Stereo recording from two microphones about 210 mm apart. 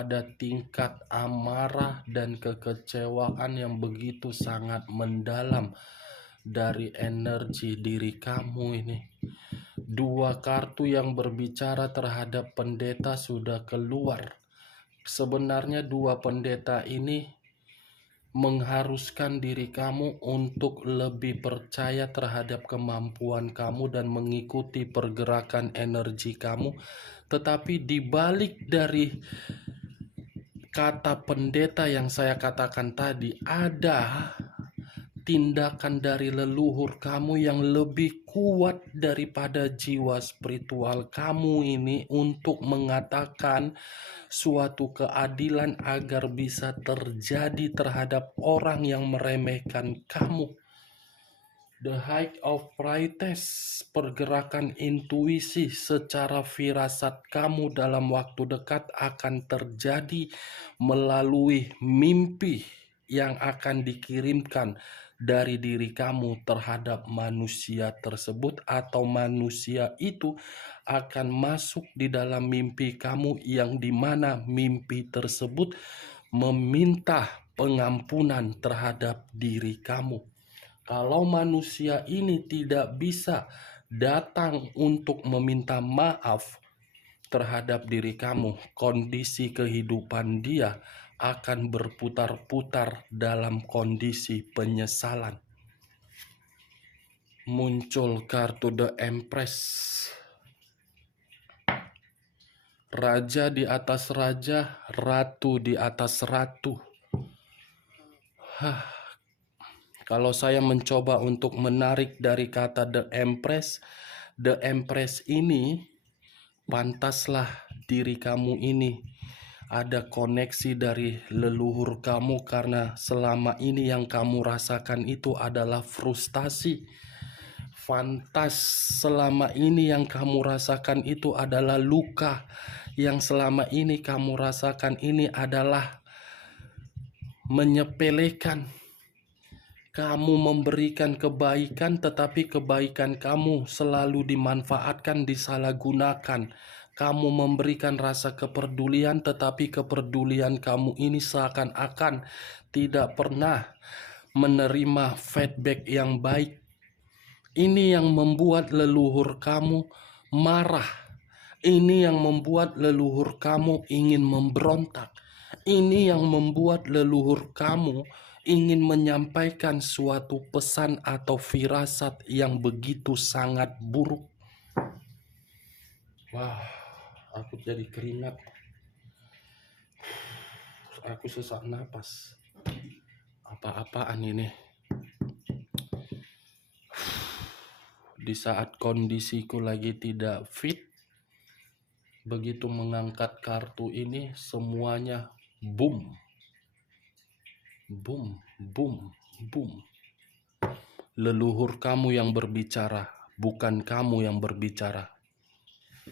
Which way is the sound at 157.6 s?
55° left (ahead or behind).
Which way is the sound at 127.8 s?
55° left (ahead or behind).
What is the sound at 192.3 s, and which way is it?
Speech, 50° left (ahead or behind).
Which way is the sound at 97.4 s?
50° left (ahead or behind).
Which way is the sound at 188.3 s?
50° left (ahead or behind).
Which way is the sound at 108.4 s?
50° left (ahead or behind).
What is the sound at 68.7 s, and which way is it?
Speech, 50° left (ahead or behind).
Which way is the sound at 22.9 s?
50° left (ahead or behind).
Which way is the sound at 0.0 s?
50° left (ahead or behind).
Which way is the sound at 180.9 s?
45° left (ahead or behind).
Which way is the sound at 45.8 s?
50° left (ahead or behind).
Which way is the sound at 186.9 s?
55° left (ahead or behind).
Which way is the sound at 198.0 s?
50° left (ahead or behind).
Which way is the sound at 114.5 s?
50° left (ahead or behind).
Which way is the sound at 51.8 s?
45° left (ahead or behind).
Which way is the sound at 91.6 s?
50° left (ahead or behind).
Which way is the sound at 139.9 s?
50° left (ahead or behind).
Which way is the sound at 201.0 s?
55° left (ahead or behind).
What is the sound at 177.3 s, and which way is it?
Speech, 45° left (ahead or behind).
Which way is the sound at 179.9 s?
40° left (ahead or behind).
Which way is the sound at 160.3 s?
60° left (ahead or behind).